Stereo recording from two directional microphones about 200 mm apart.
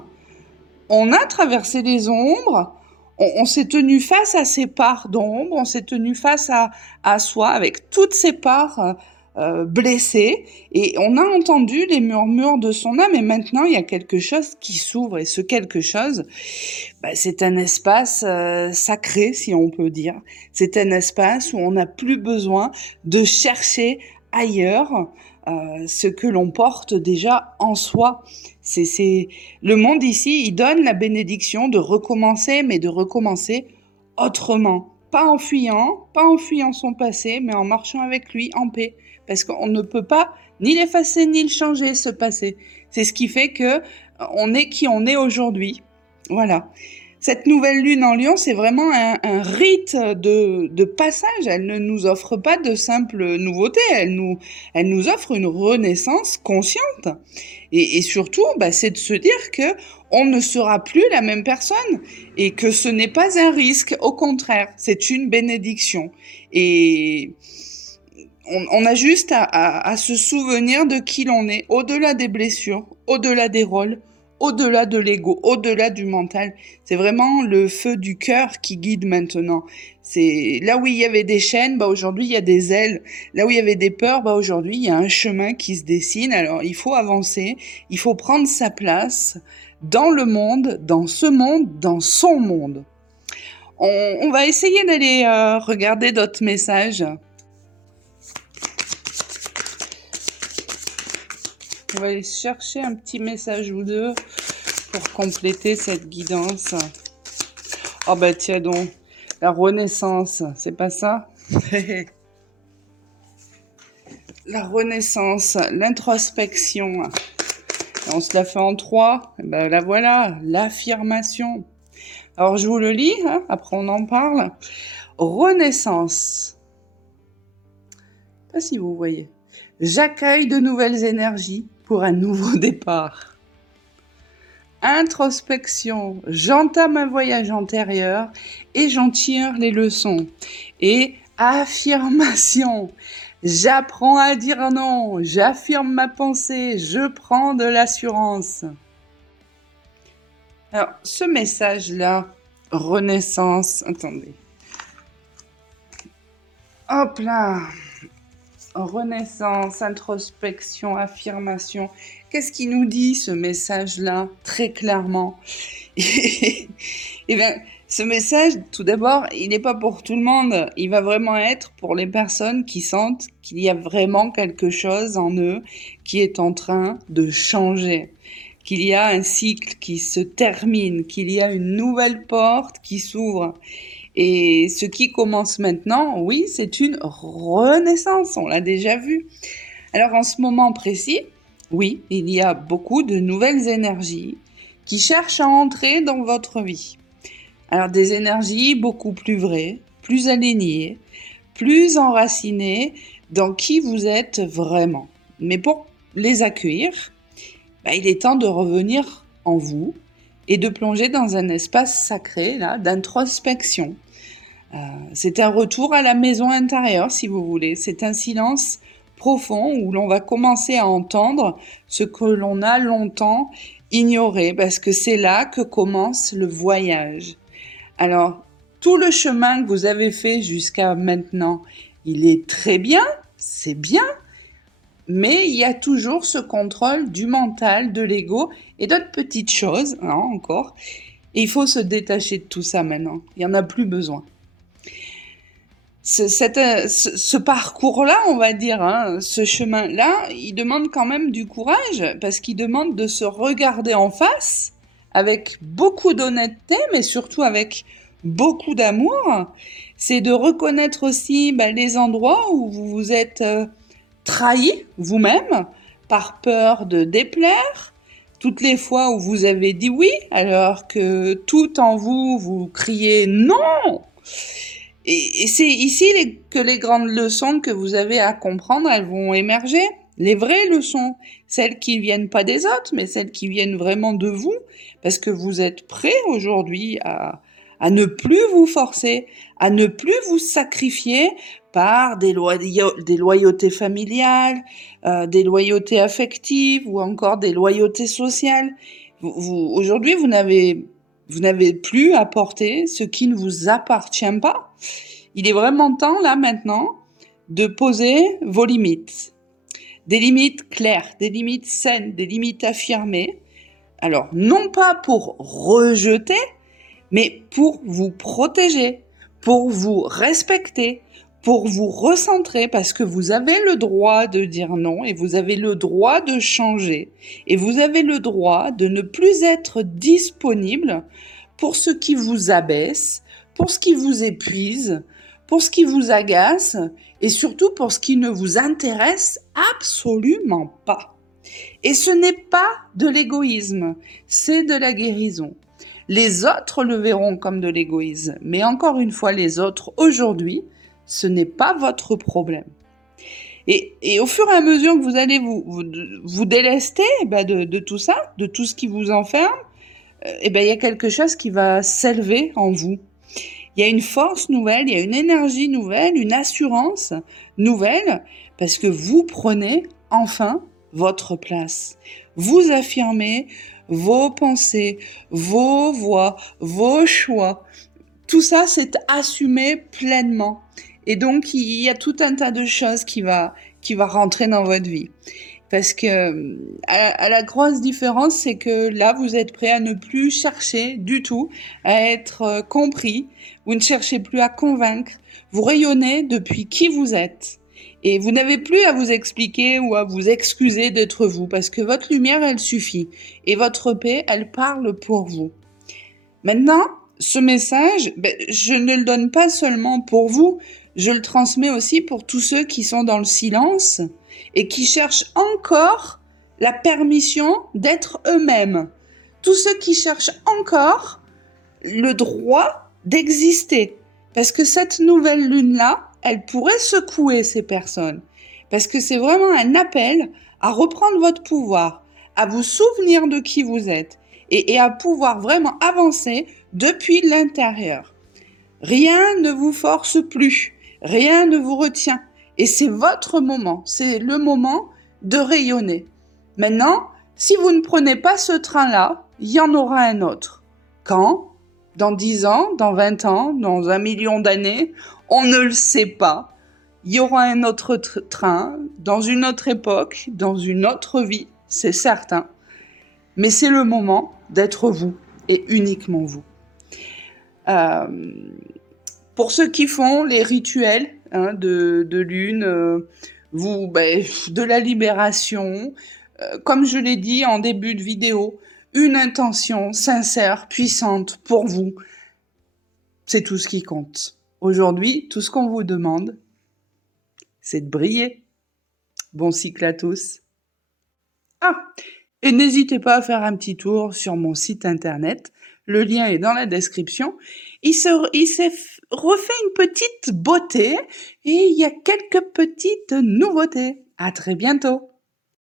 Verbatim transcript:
On a traversé les ombres, on, on s'est tenu face à ces parts d'ombre, on s'est tenu face à, à soi avec toutes ces parts euh, blessées, et on a entendu les murmures de son âme, et maintenant il y a quelque chose qui s'ouvre, et ce quelque chose, bah, c'est un espace euh, sacré, si on peut dire. C'est un espace où on n'a plus besoin de chercher ailleurs euh, ce que l'on porte déjà en soi. C'est, c'est... Le monde ici, il donne la bénédiction de recommencer, mais de recommencer autrement. Pas en fuyant, pas en fuyant son passé, mais en marchant avec lui en paix. Parce qu'on ne peut pas ni l'effacer, ni le changer, ce passé. C'est ce qui fait que on est qui on est aujourd'hui. Voilà. Cette nouvelle lune en Lion, c'est vraiment un, un rite de, de passage. Elle ne nous offre pas de simples nouveautés. Elle nous, elle nous offre une renaissance consciente. Et, et surtout, bah, c'est de se dire que on ne sera plus la même personne et que ce n'est pas un risque. Au contraire, c'est une bénédiction. Et on, on a juste à, à, à se souvenir de qui l'on est, au-delà des blessures, au-delà des rôles, au-delà de l'ego, au-delà du mental. C'est vraiment le feu du cœur qui guide maintenant. C'est là où il y avait des chaînes, bah aujourd'hui il y a des ailes. Là où il y avait des peurs, bah aujourd'hui il y a un chemin qui se dessine. Alors il faut avancer, il faut prendre sa place dans le monde, dans ce monde, dans son monde. On, on va essayer d'aller euh, regarder d'autres messages. On va aller chercher un petit message ou deux pour compléter cette guidance. Oh bah tiens donc, la renaissance, c'est pas ça? La renaissance, l'introspection. On se la fait en trois. Et ben la voilà, l'affirmation. Alors je vous le lis, hein, après on en parle. Renaissance. Je sais pas si vous voyez. J'accueille de nouvelles énergies pour un nouveau départ. Introspection, j'entame un voyage antérieur et j'en tire les leçons. Et affirmation, j'apprends à dire non, j'affirme ma pensée, je prends de l'assurance. Alors, ce message-là, renaissance, attendez. Hop là. Renaissance, introspection, affirmation. Qu'est-ce qui nous dit ce message-là, très clairement? Eh bien, ce message, tout d'abord, il n'est pas pour tout le monde. Il va vraiment être pour les personnes qui sentent qu'il y a vraiment quelque chose en eux qui est en train de changer. Qu'il y a un cycle qui se termine, qu'il y a une nouvelle porte qui s'ouvre. Et ce qui commence maintenant, oui, c'est une renaissance, on l'a déjà vu. Alors en ce moment précis, oui, il y a beaucoup de nouvelles énergies qui cherchent à entrer dans votre vie. Alors des énergies beaucoup plus vraies, plus alignées, plus enracinées dans qui vous êtes vraiment. Mais pour les accueillir, bah, il est temps de revenir en vous et de plonger dans un espace sacré là, d'introspection. Euh, c'est un retour à la maison intérieure, si vous voulez. C'est un silence profond où l'on va commencer à entendre ce que l'on a longtemps ignoré, parce que c'est là que commence le voyage. Alors, tout le chemin que vous avez fait jusqu'à maintenant, il est très bien, c'est bien, mais il y a toujours ce contrôle du mental, de l'ego et d'autres petites choses, hein, encore. Et il faut se détacher de tout ça maintenant. Il n'y en a plus besoin. Ce, cette, ce, ce parcours-là, on va dire, hein, ce chemin-là, il demande quand même du courage, parce qu'il demande de se regarder en face avec beaucoup d'honnêteté, mais surtout avec beaucoup d'amour. C'est de reconnaître aussi bah, les endroits où vous vous êtes euh, trahi vous-même par peur de déplaire, Toutes les fois où vous avez dit oui, alors que tout en vous, vous criez non. Et, et c'est ici les, que les grandes leçons que vous avez à comprendre, elles vont émerger. Les vraies leçons, celles qui viennent pas des autres, mais celles qui viennent vraiment de vous, parce que vous êtes prêts aujourd'hui à, à ne plus vous forcer, à ne plus vous sacrifier par des, loyo- des loyautés familiales, euh, des loyautés affectives ou encore des loyautés sociales. Vous, vous, aujourd'hui, vous n'avez, vous n'avez plus à porter ce qui ne vous appartient pas. Il est vraiment temps, là, maintenant, de poser vos limites. Des limites claires, des limites saines, des limites affirmées. Alors, non pas pour rejeter, mais pour vous protéger, pour vous respecter, pour vous recentrer, parce que vous avez le droit de dire non et vous avez le droit de changer et vous avez le droit de ne plus être disponible pour ce qui vous abaisse, pour ce qui vous épuise, pour ce qui vous agace et surtout pour ce qui ne vous intéresse absolument pas. Et ce n'est pas de l'égoïsme, c'est de la guérison. Les autres le verront comme de l'égoïsme, mais encore une fois, les autres aujourd'hui, ce n'est pas votre problème. Et, et au fur et à mesure que vous allez vous, vous, vous délester bah de, de tout ça, de tout ce qui vous enferme, euh, et ben, il y a quelque chose qui va s'élever en vous. Il y a une force nouvelle, il y a une énergie nouvelle, une assurance nouvelle, parce que vous prenez enfin votre place. Vous affirmez vos pensées, vos voix, vos choix. Tout ça, c'est assumé pleinement. Et donc, il y a tout un tas de choses qui va, qui va rentrer dans votre vie. Parce que à, à la grosse différence, c'est que là, vous êtes prêt à ne plus chercher du tout à être compris. Vous ne cherchez plus à convaincre. Vous rayonnez depuis qui vous êtes. Et vous n'avez plus à vous expliquer ou à vous excuser d'être vous. Parce que votre lumière, elle suffit. Et votre paix, elle parle pour vous. Maintenant, ce message, ben, je ne le donne pas seulement pour vous. Je le transmets aussi pour tous ceux qui sont dans le silence et qui cherchent encore la permission d'être eux-mêmes. Tous ceux qui cherchent encore le droit d'exister. Parce que cette nouvelle lune-là, elle pourrait secouer ces personnes. Parce que c'est vraiment un appel à reprendre votre pouvoir, à vous souvenir de qui vous êtes et, et à pouvoir vraiment avancer depuis l'intérieur. Rien ne vous force plus. Rien ne vous retient. Et c'est votre moment. C'est le moment de rayonner. Maintenant, si vous ne prenez pas ce train-là, il y en aura un autre. Quand ? Dans dix ans, dans vingt ans, dans un million d'années, on ne le sait pas. Il y aura un autre tr- train, dans une autre époque, dans une autre vie, c'est certain. Mais c'est le moment d'être vous, et uniquement vous. Euh... Pour ceux qui font les rituels hein, de, de lune, euh, vous, ben, de la libération, euh, comme je l'ai dit en début de vidéo, une intention sincère, puissante pour vous, c'est tout ce qui compte. Aujourd'hui, tout ce qu'on vous demande, c'est de briller. Bon cycle à tous. Ah, et n'hésitez pas à faire un petit tour sur mon site internet. Le lien est dans la description. Il, se, il s'est refait une petite beauté et il y a quelques petites nouveautés. À très bientôt.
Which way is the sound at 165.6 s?
40° right (ahead or behind).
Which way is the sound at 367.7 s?
30° right (ahead or behind).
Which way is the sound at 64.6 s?
55° right (ahead or behind).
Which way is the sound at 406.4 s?
25° right (ahead or behind).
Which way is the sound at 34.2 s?
50° right (ahead or behind).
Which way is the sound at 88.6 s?
30° right (ahead or behind).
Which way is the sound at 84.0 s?
30° right (ahead or behind).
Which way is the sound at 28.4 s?
50° right (ahead or behind).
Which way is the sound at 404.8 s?
35° right (ahead or behind).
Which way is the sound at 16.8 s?
30° right (ahead or behind).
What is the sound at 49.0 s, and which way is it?
A woman's voice, 30° right (ahead or behind).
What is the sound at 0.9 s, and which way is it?
Speech, 20° right (ahead or behind).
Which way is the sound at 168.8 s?
25° right (ahead or behind).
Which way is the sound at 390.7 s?
15° right (ahead or behind).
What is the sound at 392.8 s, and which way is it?
Speech, 25° right (ahead or behind).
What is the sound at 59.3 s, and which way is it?
Speech, 45° right (ahead or behind).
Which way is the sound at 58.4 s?
30° right (ahead or behind).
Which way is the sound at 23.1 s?
30° right (ahead or behind).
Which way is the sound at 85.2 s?
50° right (ahead or behind).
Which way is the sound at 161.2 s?
40° right (ahead or behind).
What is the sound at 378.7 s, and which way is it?
Speech, 25° right (ahead or behind).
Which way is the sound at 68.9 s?
50° right (ahead or behind).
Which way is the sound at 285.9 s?
35° right (ahead or behind).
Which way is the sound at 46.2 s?
50° right (ahead or behind).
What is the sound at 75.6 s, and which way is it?
Speech, 45° right (ahead or behind).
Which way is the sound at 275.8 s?
30° right (ahead or behind).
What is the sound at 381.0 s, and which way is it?
Speech, 45° right (ahead or behind).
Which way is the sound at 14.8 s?
25° right (ahead or behind).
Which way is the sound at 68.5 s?
50° right (ahead or behind).